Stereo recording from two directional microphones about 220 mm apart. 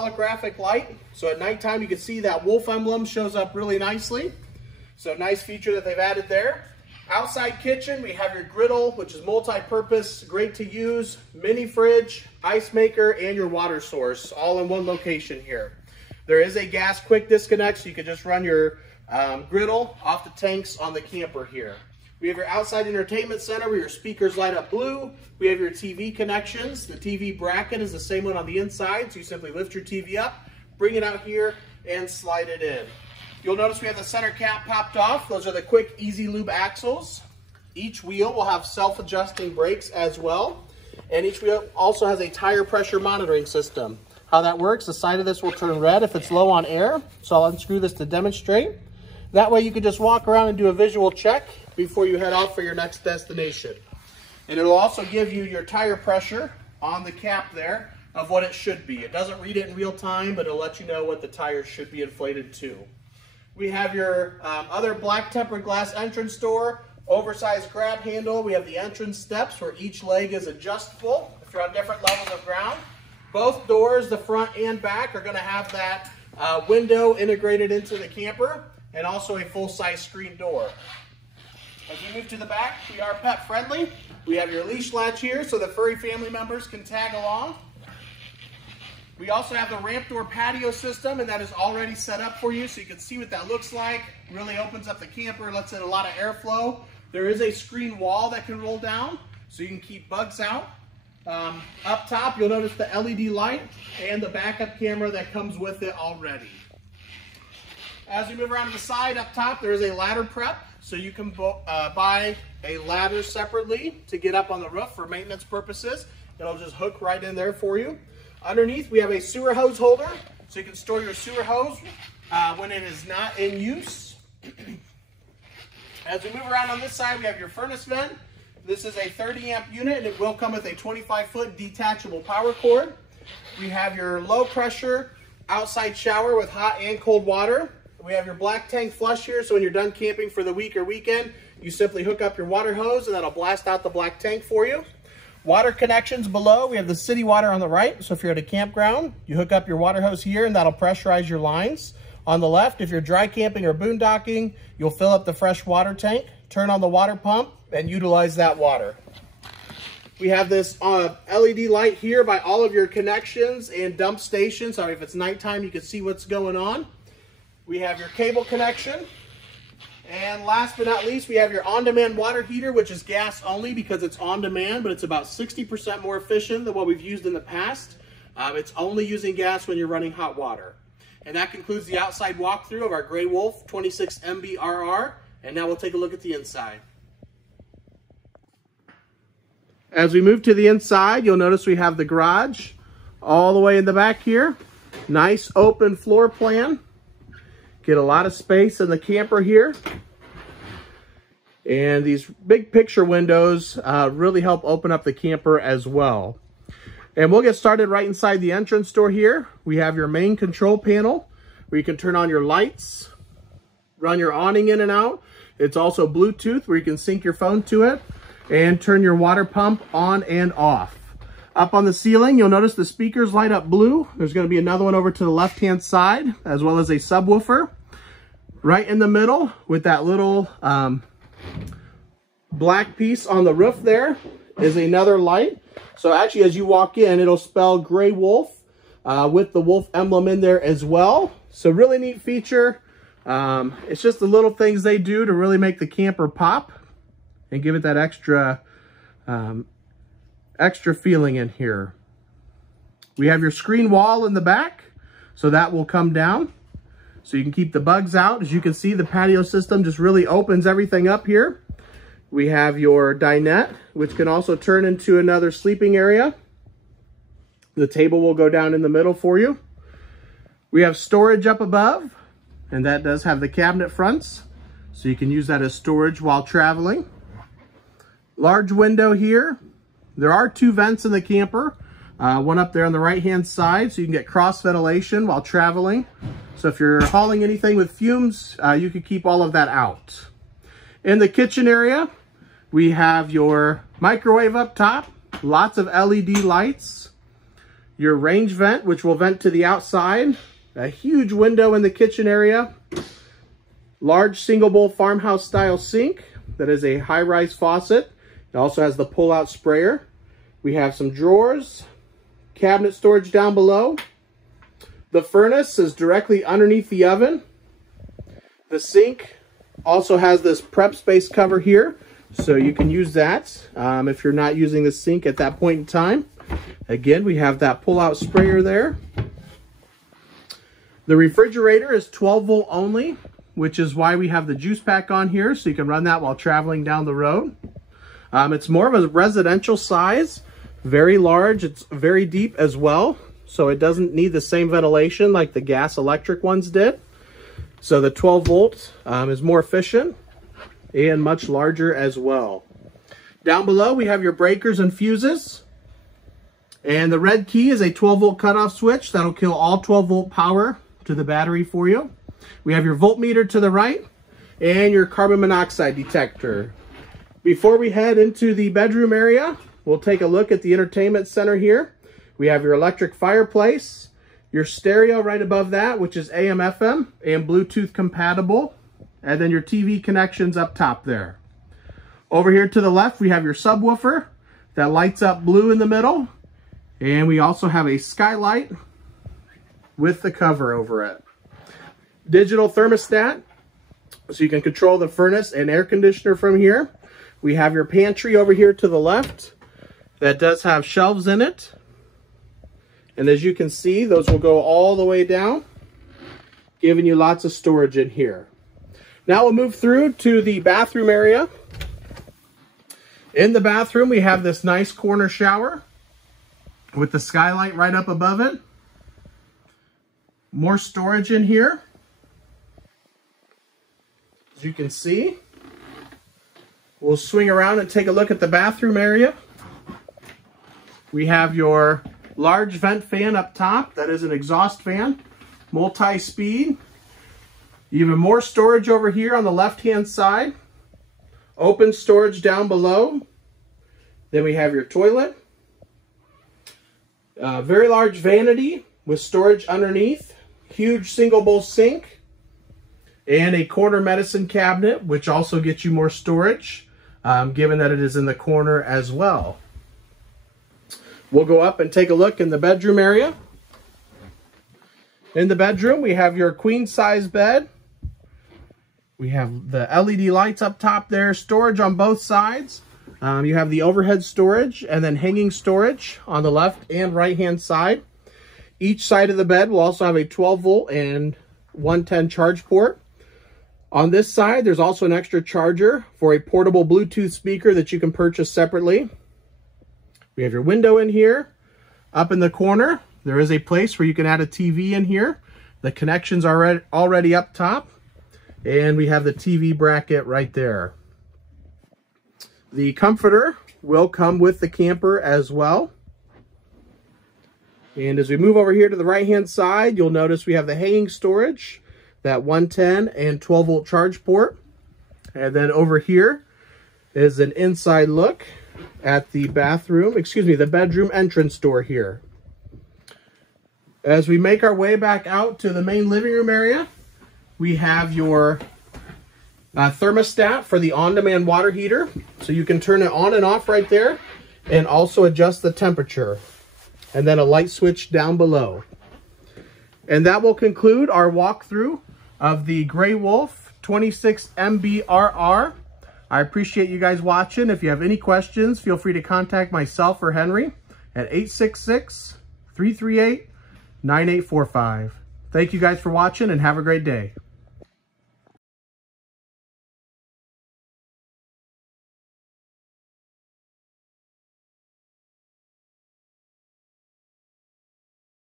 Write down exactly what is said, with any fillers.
Holographic light, so at nighttime you can see that wolf emblem shows up really nicely. So nice feature that they've added there. Outside kitchen, we have your griddle, which is multi-purpose, great to use, mini fridge, ice maker, and your water source, all in one location here. There is a gas quick disconnect, so you can just run your um, griddle off the tanks on the camper here. We have your outside entertainment center where your speakers light up blue. We have your T V connections. The T V bracket is the same one on the inside, so you simply lift your T V up, bring it out here, and slide it in. You'll notice we have the center cap popped off. Those are the quick, easy lube axles. Each wheel will have self-adjusting brakes as well. And each wheel also has a tire pressure monitoring system. How that works, the side of this will turn red if it's low on air. So I'll unscrew this to demonstrate. That way you can just walk around and do a visual check before you head off for your next destination. And it'll also give you your tire pressure on the cap there of what it should be. It doesn't read it in real time, but it'll let you know what the tires should be inflated to. We have your um, other black tempered glass entrance door, oversized grab handle. We have the entrance steps where each leg is adjustable if you're on different levels of ground. Both doors, the front and back, are going to have that uh, window integrated into the camper, and also a full-size screen door. As we move to the back, we are pet friendly. We have your leash latch here so the furry family members can tag along. We also have the ramp door patio system, and that is already set up for you so you can see what that looks like. Really opens up the camper, lets in a lot of airflow. There is a screen wall that can roll down so you can keep bugs out. Um, up top, you'll notice the L E D light and the backup camera that comes with it already. As we move around to the side, up top, there is a ladder prep, so you can uh, buy a ladder separately to get up on the roof for maintenance purposes. It'll just hook right in there for you. Underneath, we have a sewer hose holder, so you can store your sewer hose uh, when it is not in use. As we move around on this side, we have your furnace vent. This is a thirty amp unit, and it will come with a twenty-five foot detachable power cord. We have your low pressure outside shower with hot and cold water. We have your black tank flush here, so when you're done camping for the week or weekend, you simply hook up your water hose, and that'll blast out the black tank for you. Water connections below, we have the city water on the right, so if you're at a campground, you hook up your water hose here and that'll pressurize your lines. On the left, if you're dry camping or boondocking, you'll fill up the fresh water tank, turn on the water pump, and utilize that water. We have this uh, L E D light here by all of your connections and dump stations, so if it's nighttime you can see what's going on. We have your cable connection. And last but not least, we have your on-demand water heater, which is gas only because it's on demand, but it's about sixty percent more efficient than what we've used in the past. Um, it's only using gas when you're running hot water. And that concludes the outside walkthrough of our Grey Wolf twenty-six M B R R. And now we'll take a look at the inside. As we move to the inside, you'll notice we have the garage all the way in the back here. Nice open floor plan. Get a lot of space in the camper here. And these big picture windows uh, really help open up the camper as well. And we'll get started right inside the entrance door here. We have your main control panel where you can turn on your lights, run your awning in and out. It's also Bluetooth where you can sync your phone to it and turn your water pump on and off. Up on the ceiling, you'll notice the speakers light up blue. There's going to be another one over to the left-hand side, as well as a subwoofer. Right in the middle with that little um, black piece on the roof there is another light. So actually, as you walk in, it'll spell Grey Wolf uh, with the wolf emblem in there as well. So really neat feature. Um, it's just the little things they do to really make the camper pop and give it that extra um, extra feeling in here. We have your screen wall in the back, so that will come down so you can keep the bugs out. As you can see, the patio system just really opens everything up here. We have your dinette, which can also turn into another sleeping area. The table will go down in the middle for you. We have storage up above, and that does have the cabinet fronts, so you can use that as storage while traveling. Large window here. There are two vents in the camper, uh, one up there on the right-hand side, so you can get cross ventilation while traveling. So if you're hauling anything with fumes, uh, you can keep all of that out. In the kitchen area, we have your microwave up top, lots of L E D lights, your range vent, which will vent to the outside, a huge window in the kitchen area, Large single bowl farmhouse style sink that is a high-rise faucet. It also has the pull-out sprayer. We have some drawers, cabinet storage down below. The furnace is directly underneath the oven. The sink also has this prep space cover here, so you can use that um, if you're not using the sink at that point in time. Again, we have that pull-out sprayer there. The refrigerator is twelve volt only, which is why we have the juice pack on here, so you can run that while traveling down the road. Um, it's more of a residential size, very large. It's very deep as well, so it doesn't need the same ventilation like the gas electric ones did. So the twelve volt um, is more efficient and much larger as well. Down below, we have your breakers and fuses. And the red key is a twelve volt cutoff switch that'll kill all twelve volt power to the battery for you. We have your voltmeter to the right and your carbon monoxide detector. Before we head into the bedroom area, we'll take a look at the entertainment center here. We have your electric fireplace, your stereo right above that, which is A M F M and Bluetooth compatible, and then your T V connections up top there. Over here to the left, we have your subwoofer that lights up blue in the middle, and we also have a skylight with the cover over it. Digital thermostat, so you can control the furnace and air conditioner from here. We have your pantry over here to the left that does have shelves in it. And as you can see, those will go all the way down, giving you lots of storage in here. Now we'll move through to the bathroom area. In the bathroom, we have this nice corner shower with the skylight right up above it. More storage in here, as you can see. We'll swing around and take a look at the bathroom area. We have your large vent fan up top. That is an exhaust fan, multi-speed. Even more storage over here on the left-hand side. Open storage down below. Then we have your toilet. Uh, very large vanity with storage underneath. Huge single bowl sink. And a corner medicine cabinet, which also gets you more storage, um, given that it is in the corner as well. We'll go up and take a look in the bedroom area. In the bedroom, we have your queen size bed. We have the L E D lights up top there, storage on both sides. Um, you have the overhead storage and then hanging storage on the left and right hand side. Each side of the bed will also have a twelve volt and one ten charge port. On this side, there's also an extra charger for a portable Bluetooth speaker that you can purchase separately. We have your window in here. Up in the corner, there is a place where you can add a T V in here. The connections are already up top. And we have the T V bracket right there. The comforter will come with the camper as well. And as we move over here to the right-hand side, you'll notice we have the hanging storage, that one ten and twelve volt charge port. And then over here is an inside look at the bathroom, excuse me, the bedroom entrance door here. As we make our way back out to the main living room area, we have your uh, thermostat for the on-demand water heater. So you can turn it on and off right there and also adjust the temperature. And then a light switch down below. And that will conclude our walkthrough of the Grey Wolf twenty-six M B R R. I appreciate you guys watching. If you have any questions, feel free to contact myself or Henry at eight six six, three three eight, nine eight four five. Thank you guys for watching and have a great day.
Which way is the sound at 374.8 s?
5° right (ahead or behind).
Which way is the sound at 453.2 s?
5° right (ahead or behind).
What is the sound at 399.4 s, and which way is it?
Speech, centre (ahead or behind).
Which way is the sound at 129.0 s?
Centre (ahead or behind).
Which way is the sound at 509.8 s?
65° right (ahead or behind).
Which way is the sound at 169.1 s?
30° left (ahead or behind).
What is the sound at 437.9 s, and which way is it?
Speech, 10° right (ahead or behind).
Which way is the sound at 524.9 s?
15° right (ahead or behind).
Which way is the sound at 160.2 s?
Centre (ahead or behind).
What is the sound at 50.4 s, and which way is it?
Speech, 30° left (ahead or behind).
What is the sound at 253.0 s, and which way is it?
Speech, 10° right (ahead or behind).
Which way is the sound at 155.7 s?
20° left (ahead or behind).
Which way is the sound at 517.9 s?
10° right (ahead or behind).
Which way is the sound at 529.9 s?
Centre (ahead or behind).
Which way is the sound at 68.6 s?
Centre (ahead or behind).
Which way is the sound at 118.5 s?
Centre (ahead or behind).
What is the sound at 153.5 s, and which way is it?
Speech, 45° left (ahead or behind).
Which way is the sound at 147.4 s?
30° left (ahead or behind).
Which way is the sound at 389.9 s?
10° right (ahead or behind).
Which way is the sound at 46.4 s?
30° left (ahead or behind).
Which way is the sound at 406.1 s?
Centre (ahead or behind).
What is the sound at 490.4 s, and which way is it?
Speech, centre (ahead or behind).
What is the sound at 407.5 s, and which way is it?
Speech, centre (ahead or behind).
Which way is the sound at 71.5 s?
Centre (ahead or behind).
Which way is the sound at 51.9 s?
Centre (ahead or behind).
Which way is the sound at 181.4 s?
Centre (ahead or behind).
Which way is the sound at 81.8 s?
30° left (ahead or behind).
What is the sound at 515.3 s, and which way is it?
Speech, 10° right (ahead or behind).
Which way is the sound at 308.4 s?
5° right (ahead or behind).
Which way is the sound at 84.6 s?
Centre (ahead or behind).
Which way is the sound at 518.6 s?
Centre (ahead or behind).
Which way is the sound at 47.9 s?
30° left (ahead or behind).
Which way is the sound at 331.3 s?
5° right (ahead or behind).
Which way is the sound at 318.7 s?
Centre (ahead or behind).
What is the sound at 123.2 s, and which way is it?
Speech, centre (ahead or behind).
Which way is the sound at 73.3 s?
Centre (ahead or behind).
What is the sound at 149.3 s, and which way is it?
Speech, 35° left (ahead or behind).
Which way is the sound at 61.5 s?
Centre (ahead or behind).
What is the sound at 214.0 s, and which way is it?
Speech, 5° right (ahead or behind).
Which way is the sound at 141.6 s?
Centre (ahead or behind).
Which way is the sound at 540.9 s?
5° right (ahead or behind).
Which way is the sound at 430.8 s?
5° right (ahead or behind).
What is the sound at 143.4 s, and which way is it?
Speech, 45° left (ahead or behind).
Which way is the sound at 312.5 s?
Centre (ahead or behind).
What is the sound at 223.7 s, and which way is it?
Speech, 5° left (ahead or behind).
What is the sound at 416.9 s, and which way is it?
Speech, 10° right (ahead or behind).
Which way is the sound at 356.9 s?
Centre (ahead or behind).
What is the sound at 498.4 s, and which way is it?
Speech, 15° right (ahead or behind).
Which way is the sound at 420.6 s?
15° right (ahead or behind).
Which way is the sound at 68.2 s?
15° left (ahead or behind).